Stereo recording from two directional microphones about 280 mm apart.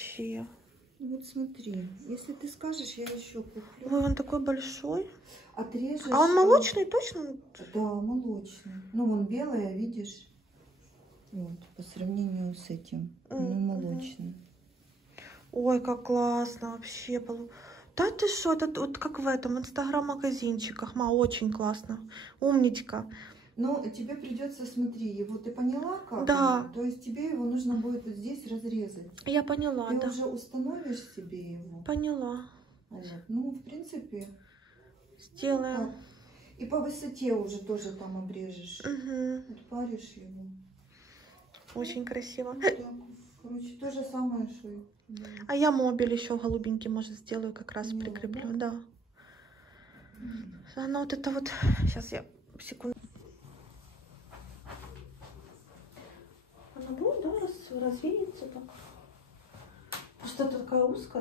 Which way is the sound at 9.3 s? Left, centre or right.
Centre.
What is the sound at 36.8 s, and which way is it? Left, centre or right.
Speech, centre.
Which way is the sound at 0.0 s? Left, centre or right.
Centre.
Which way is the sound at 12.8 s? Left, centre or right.
Centre.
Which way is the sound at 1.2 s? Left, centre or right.
Right.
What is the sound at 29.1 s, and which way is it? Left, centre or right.
Speech, centre.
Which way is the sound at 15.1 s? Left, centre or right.
Centre.